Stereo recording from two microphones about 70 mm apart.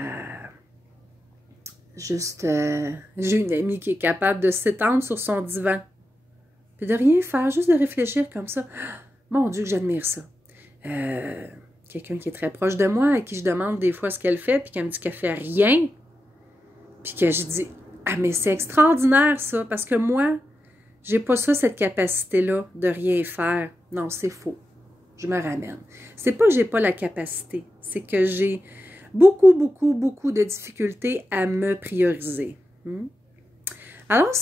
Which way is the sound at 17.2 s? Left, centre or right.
Right.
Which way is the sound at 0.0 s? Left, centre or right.
Right.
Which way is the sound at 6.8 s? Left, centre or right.
Right.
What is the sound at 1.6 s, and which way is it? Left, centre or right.
Speech, right.